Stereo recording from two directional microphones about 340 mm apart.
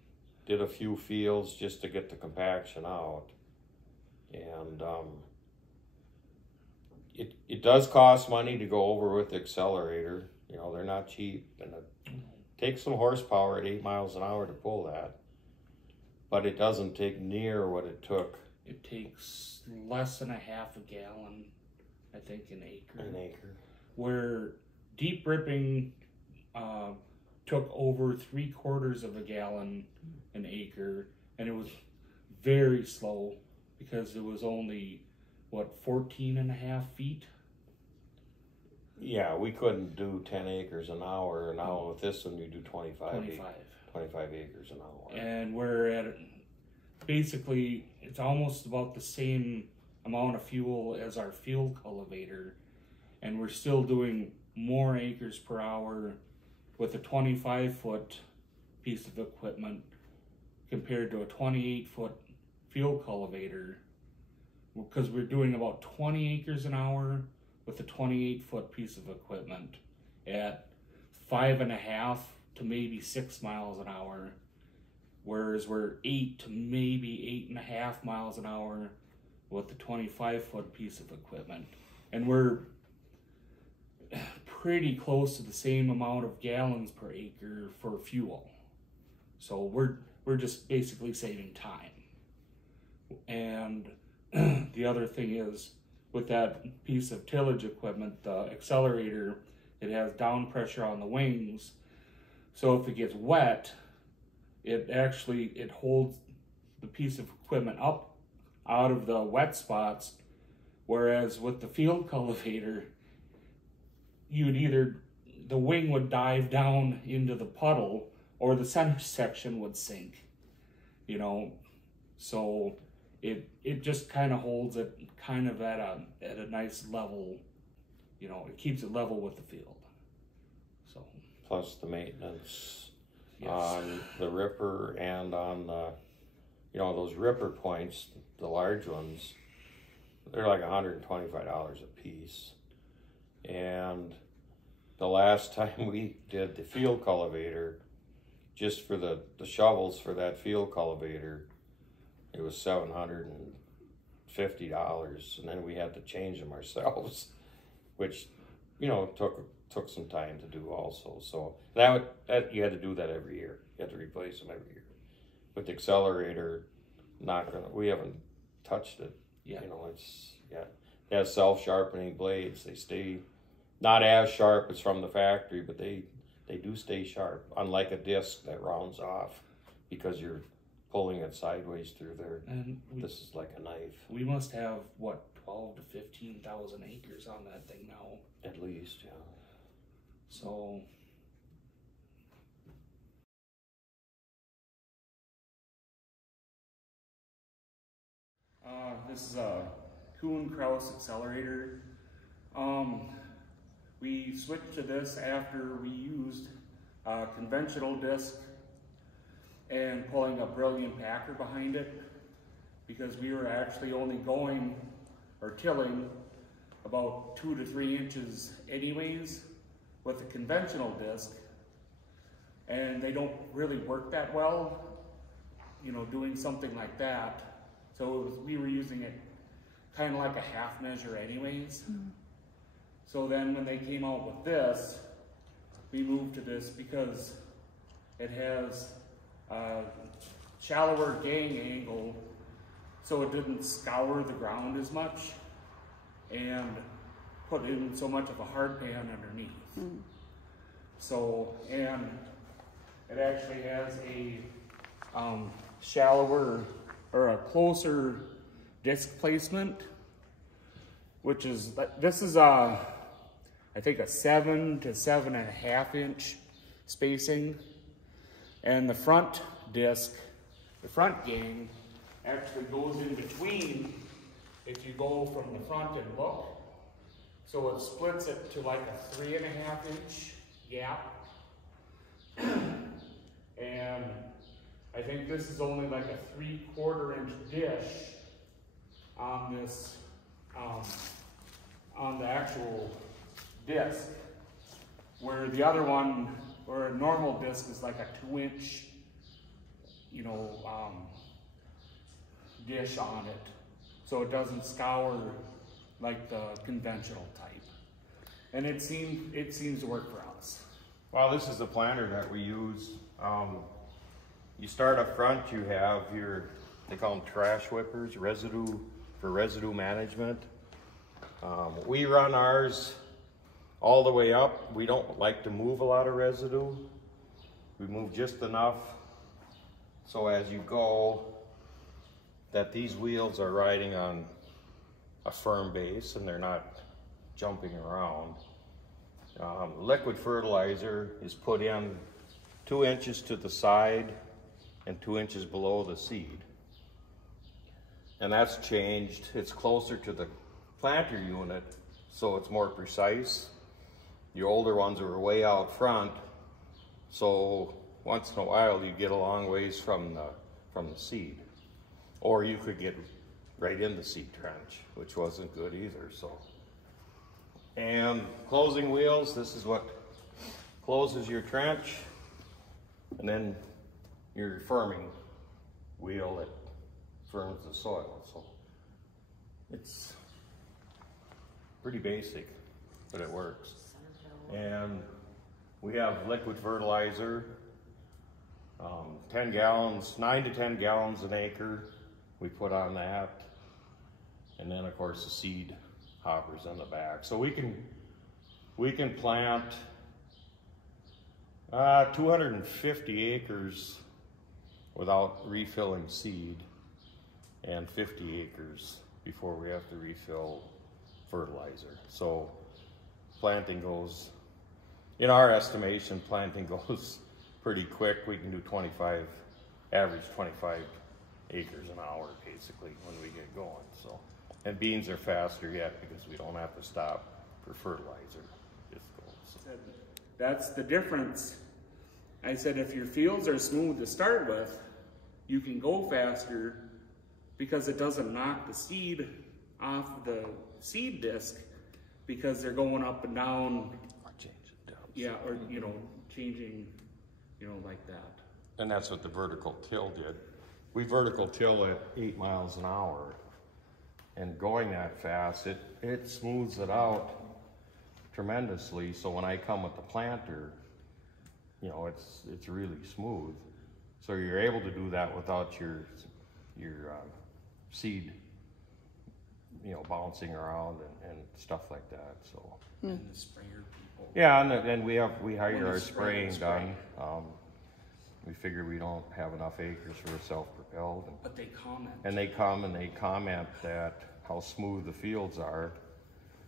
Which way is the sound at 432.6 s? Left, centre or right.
Centre.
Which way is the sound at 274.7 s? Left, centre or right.
Centre.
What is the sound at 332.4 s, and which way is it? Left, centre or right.
Speech, centre.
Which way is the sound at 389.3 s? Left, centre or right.
Centre.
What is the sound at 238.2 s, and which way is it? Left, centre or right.
A man's voice, centre.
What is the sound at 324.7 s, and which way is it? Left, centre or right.
Speech, centre.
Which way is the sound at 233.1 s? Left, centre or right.
Centre.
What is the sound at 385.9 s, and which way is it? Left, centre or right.
Speech, centre.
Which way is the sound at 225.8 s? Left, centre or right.
Centre.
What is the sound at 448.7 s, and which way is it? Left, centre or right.
Speech, centre.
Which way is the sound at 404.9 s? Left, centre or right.
Centre.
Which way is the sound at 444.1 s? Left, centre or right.
Centre.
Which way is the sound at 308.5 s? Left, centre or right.
Centre.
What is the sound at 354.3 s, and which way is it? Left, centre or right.
Speech, centre.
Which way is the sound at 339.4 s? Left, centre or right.
Centre.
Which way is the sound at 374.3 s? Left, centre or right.
Centre.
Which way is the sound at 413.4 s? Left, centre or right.
Centre.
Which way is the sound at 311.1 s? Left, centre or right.
Centre.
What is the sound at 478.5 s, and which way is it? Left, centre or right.
Speech, centre.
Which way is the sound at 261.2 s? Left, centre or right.
Centre.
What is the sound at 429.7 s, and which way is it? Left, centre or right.
Speech, centre.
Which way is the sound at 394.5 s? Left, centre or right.
Centre.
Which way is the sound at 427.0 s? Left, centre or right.
Centre.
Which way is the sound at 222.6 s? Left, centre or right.
Centre.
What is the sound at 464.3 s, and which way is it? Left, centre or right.
Speech, centre.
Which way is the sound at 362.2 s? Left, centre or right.
Centre.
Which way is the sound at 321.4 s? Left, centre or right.
Centre.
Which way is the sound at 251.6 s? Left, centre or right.
Centre.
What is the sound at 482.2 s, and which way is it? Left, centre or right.
Speech, centre.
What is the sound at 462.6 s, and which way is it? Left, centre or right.
Speech, centre.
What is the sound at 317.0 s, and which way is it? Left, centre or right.
A man's voice, centre.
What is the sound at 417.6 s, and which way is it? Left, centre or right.
Speech, centre.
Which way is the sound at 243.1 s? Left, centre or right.
Centre.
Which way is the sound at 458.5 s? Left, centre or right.
Centre.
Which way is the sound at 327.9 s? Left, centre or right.
Centre.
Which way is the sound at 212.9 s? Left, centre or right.
Centre.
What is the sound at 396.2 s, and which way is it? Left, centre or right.
Speech, centre.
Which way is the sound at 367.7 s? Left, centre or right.
Centre.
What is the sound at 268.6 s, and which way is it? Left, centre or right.
Speech, centre.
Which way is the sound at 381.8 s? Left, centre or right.
Centre.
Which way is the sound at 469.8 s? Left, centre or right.
Centre.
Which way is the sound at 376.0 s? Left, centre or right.
Centre.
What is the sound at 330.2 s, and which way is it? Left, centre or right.
Speech, centre.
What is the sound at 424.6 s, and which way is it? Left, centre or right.
Speech, centre.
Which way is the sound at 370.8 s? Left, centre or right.
Centre.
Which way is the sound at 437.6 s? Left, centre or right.
Centre.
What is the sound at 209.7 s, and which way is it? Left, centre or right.
A man's voice, centre.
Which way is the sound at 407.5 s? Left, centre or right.
Centre.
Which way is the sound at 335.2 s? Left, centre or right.
Centre.